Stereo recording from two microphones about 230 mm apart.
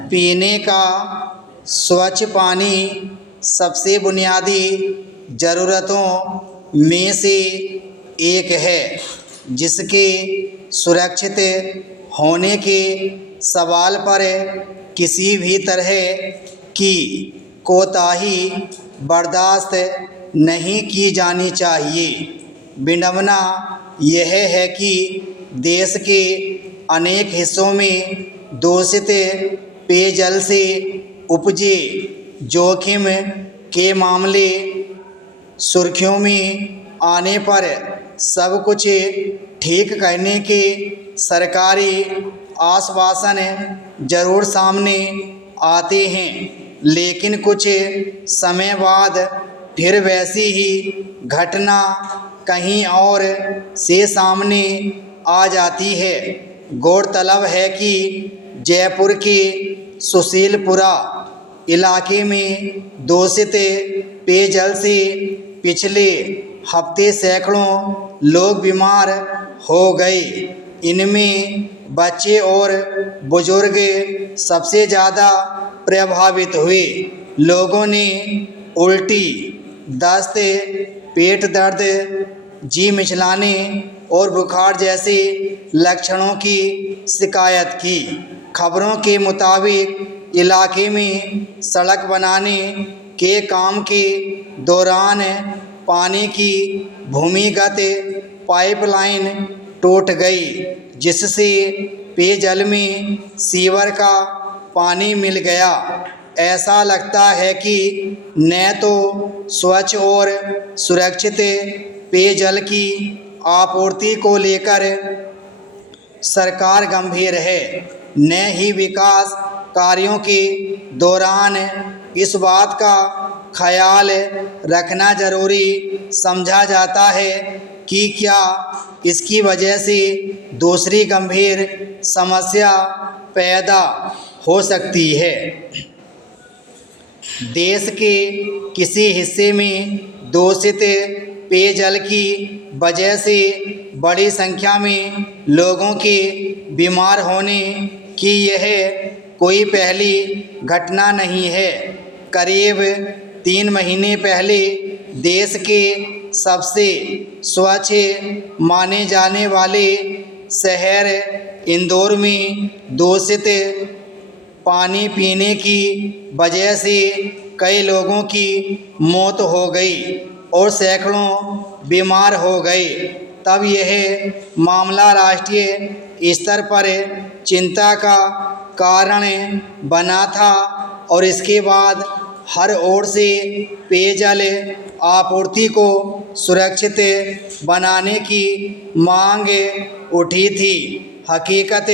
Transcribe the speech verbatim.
पीने का स्वच्छ पानी सबसे बुनियादी ज़रूरतों में से एक है, जिसके सुरक्षित होने के सवाल पर किसी भी तरह की कोताही बर्दाश्त नहीं की जानी चाहिए। विडंबना यह है कि देश के अनेक हिस्सों में दूषित पेयजल से उपजे जोखिम के मामले सुर्खियों में आने पर सब कुछ ठीक करने के सरकारी आश्वासन ज़रूर सामने आते हैं, लेकिन कुछ समय बाद फिर वैसी ही घटना कहीं और से सामने आ जाती है। गौरतलब है कि जयपुर के सुशीलपुरा इलाके में दूषित पेयजल से पिछले हफ्ते सैकड़ों लोग बीमार हो गए। इनमें बच्चे और बुजुर्ग सबसे ज़्यादा प्रभावित हुए। लोगों ने उल्टी, दस्त, पेट दर्द, जी मिचलाने और बुखार जैसे लक्षणों की शिकायत की। खबरों के मुताबिक इलाके में सड़क बनाने के काम के दौरान पानी की भूमिगत पाइपलाइन टूट गई, जिससे पेयजल में सीवर का पानी मिल गया। ऐसा लगता है कि न तो स्वच्छ और सुरक्षित पेयजल की आपूर्ति को लेकर सरकार गंभीर है, न ही विकास कार्यों के दौरान इस बात का ख्याल रखना जरूरी समझा जाता है कि क्या इसकी वजह से दूसरी गंभीर समस्या पैदा हो सकती है। देश के किसी हिस्से में दूषित पेयजल की वजह से बड़ी संख्या में लोगों के बीमार होने की यह कोई पहली घटना नहीं है। करीब तीन महीने पहले देश के सबसे स्वच्छ माने जाने वाले शहर इंदौर में दूषित पानी पीने की वजह से कई लोगों की मौत हो गई और सैकड़ों बीमार हो गए। तब यह मामला राष्ट्रीय स्तर पर चिंता का कारण बना था और इसके बाद हर ओर से पेयजल आपूर्ति को सुरक्षित बनाने की मांग उठी थी। हकीकत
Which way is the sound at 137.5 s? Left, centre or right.
Centre.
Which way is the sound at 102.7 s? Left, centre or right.
Centre.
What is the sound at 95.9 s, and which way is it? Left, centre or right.
Mantra, centre.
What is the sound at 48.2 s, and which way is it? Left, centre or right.
A man's voice, centre.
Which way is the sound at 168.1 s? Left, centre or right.
Centre.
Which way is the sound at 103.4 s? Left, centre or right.
Centre.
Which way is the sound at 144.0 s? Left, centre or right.
Centre.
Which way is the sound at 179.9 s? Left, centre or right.
Centre.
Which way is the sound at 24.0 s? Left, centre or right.
Centre.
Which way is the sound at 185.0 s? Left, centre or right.
Centre.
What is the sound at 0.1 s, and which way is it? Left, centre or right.
A man's voice, centre.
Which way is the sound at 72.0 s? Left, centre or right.
Centre.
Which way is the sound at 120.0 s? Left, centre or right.
Centre.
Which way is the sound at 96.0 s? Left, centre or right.
Centre.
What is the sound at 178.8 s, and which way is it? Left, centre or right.
Mantra, centre.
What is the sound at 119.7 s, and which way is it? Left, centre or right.
Mantra, centre.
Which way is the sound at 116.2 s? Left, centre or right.
Centre.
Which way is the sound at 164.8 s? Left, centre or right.
Centre.